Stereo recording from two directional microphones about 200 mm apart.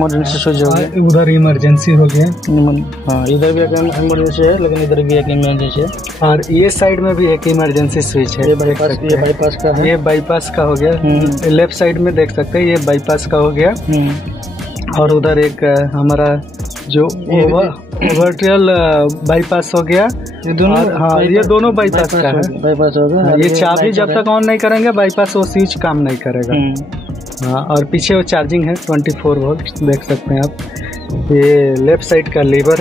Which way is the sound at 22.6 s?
45° right (ahead or behind).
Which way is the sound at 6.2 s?
20° left (ahead or behind).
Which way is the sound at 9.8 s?
5° left (ahead or behind).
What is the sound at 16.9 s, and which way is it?
Speech, centre (ahead or behind).